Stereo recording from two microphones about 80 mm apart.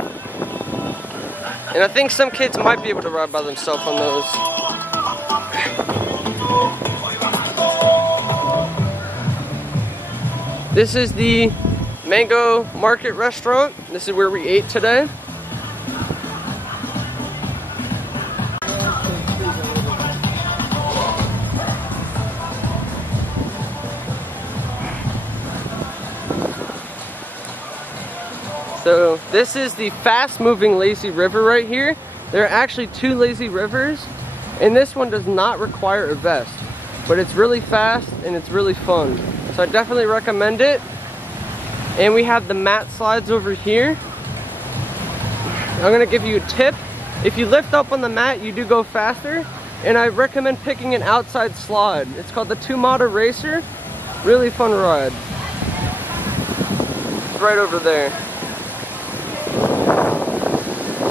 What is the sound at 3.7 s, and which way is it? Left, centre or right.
Music, centre.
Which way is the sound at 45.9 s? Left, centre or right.
Centre.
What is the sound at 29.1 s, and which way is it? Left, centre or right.
Speech, centre.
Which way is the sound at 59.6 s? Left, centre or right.
Left.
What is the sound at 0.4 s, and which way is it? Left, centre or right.
Vehicle, left.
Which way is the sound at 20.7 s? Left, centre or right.
Left.